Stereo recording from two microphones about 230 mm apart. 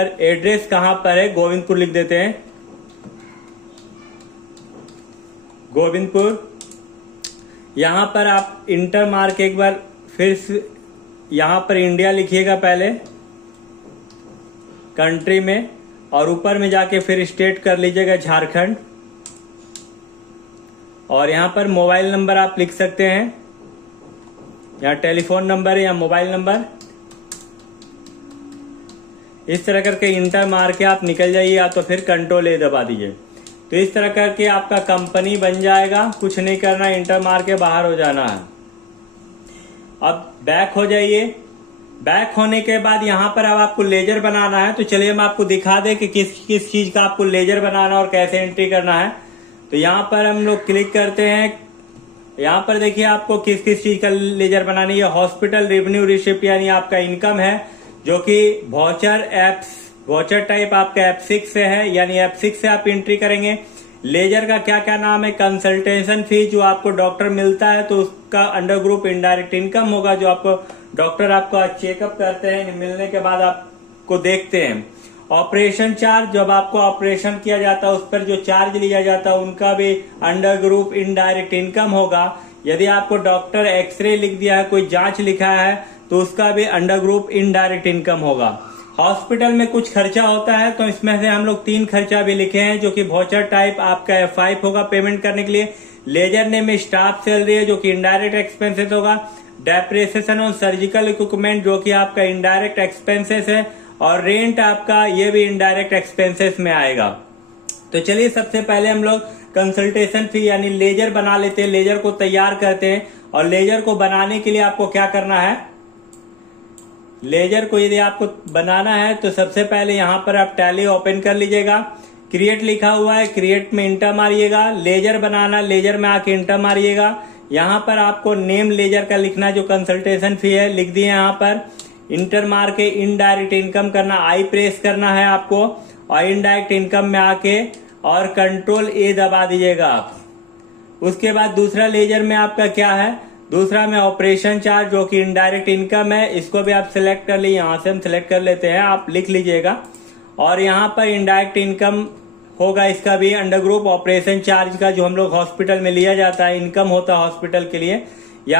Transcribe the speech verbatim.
Address कहां पर है? गोविंदपुर लिख देते हैं, गोविंदपुर। यहां पर आप इंटर मार्क एक बार फिर यहां पर इंडिया लिखिएगा पहले कंट्री में, और ऊपर में जाके फिर स्टेट कर लीजिएगा झारखंड, और यहां पर मोबाइल नंबर आप लिख सकते हैं, या टेलीफोन नंबर या मोबाइल नंबर, इस तरह करके इंटर मार के आप निकल जाइए, या तो फिर कंट्रोल ए दबा दीजिए। तो इस तरह करके आपका कंपनी बन जाएगा। कुछ नहीं करना, इंटर मार के बाहर हो जाना है। अब बैक हो जाइए। बैक होने के बाद यहाँ पर अब आपको लेजर बनाना है, तो चलिए हम आपको दिखा दें कि किस किस चीज का आपको लेजर बनाना और कैसे एंट्री करना है। तो यहाँ पर हम लोग क्लिक करते हैं। यहाँ पर देखिए आपको किस किस चीज का लेजर बनानी है। हॉस्पिटल रेवेन्यू रिसिप्ट यानी आपका इनकम है, जो कि वाउचर एप्स वाउचर टाइप आपका एफ सिक्स से है, यानी एफ सिक्स से आप एंट्री करेंगे। लेजर का क्या क्या नाम है? कंसल्टेशन फी जो आपको डॉक्टर मिलता है, तो उसका अंडर ग्रुप इनडायरेक्ट इनकम होगा, जो आपको डॉक्टर आपको चेकअप करते हैं, मिलने के बाद आपको देखते हैं। ऑपरेशन चार्ज, जब आपको ऑपरेशन किया जाता है उस पर जो चार्ज लिया जाता है, उनका भी अंडर ग्रुप इनडायरेक्ट इनकम होगा। यदि आपको डॉक्टर एक्सरे लिख दिया है, कोई जांच लिखा है, तो उसका भी अंडर ग्रुप इनडायरेक्ट इनकम होगा। हॉस्पिटल में कुछ खर्चा होता है, तो इसमें से हम लोग तीन खर्चा भी लिखे हैं, जो कि वाउचर टाइप आपका एफ फाइव होगा पेमेंट करने के लिए। लेजर ने में स्टाफ सैलरी है, जो कि इनडायरेक्ट एक्सपेंसेस होगा। डेप्रिसिएशन और सर्जिकल इक्विपमेंट, जो कि आपका इनडायरेक्ट एक्सपेंसेस है, और रेंट आपका ये भी इनडायरेक्ट एक्सपेंसेस में आएगा। तो चलिए सबसे पहले हम लोग कंसल्टेशन फी यानी लेजर बना लेते हैं, लेजर को तैयार करते हैं। और लेजर को बनाने के लिए आपको क्या करना है? लेजर को यदि आपको बनाना है तो सबसे पहले यहां पर आप टैली ओपन कर लीजिएगा। क्रिएट लिखा हुआ है, क्रिएट में इंटर मारिएगा। लेजर बनाना, लेजर में आके इंटर मारिएगा। यहां पर आपको नेम लेजर का लिखना, जो कंसल्टेशन फी है लिख दिए यहां पर। इंटर मार के इनडायरेक्ट इनकम करना, आई प्रेस करना है आपको, और इनडायरेक्ट इनकम में आके और कंट्रोल ए दबा दीजिएगा आप। उसके बाद दूसरा लेजर में आपका क्या है? दूसरा में ऑपरेशन चार्ज, जो कि इनडायरेक्ट इनकम है, इसको भी आप सिलेक्ट कर लीजिए। यहां से हम सिलेक्ट कर लेते हैं, आप लिख लीजिएगा। और यहां पर इनडायरेक्ट इनकम होगा, इसका भी अंडर ग्रुप ऑपरेशन चार्ज का, जो हम लोग हॉस्पिटल में लिया जाता है, इनकम होता है हॉस्पिटल के लिए।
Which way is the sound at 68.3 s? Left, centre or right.
Left.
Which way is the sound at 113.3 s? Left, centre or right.
Left.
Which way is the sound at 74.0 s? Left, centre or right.
Left.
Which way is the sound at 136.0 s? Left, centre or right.
Left.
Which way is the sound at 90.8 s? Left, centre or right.
Left.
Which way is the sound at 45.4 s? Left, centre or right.
Left.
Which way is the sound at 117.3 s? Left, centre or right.
Left.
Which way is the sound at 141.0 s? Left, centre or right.
Left.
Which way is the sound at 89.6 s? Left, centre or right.
Left.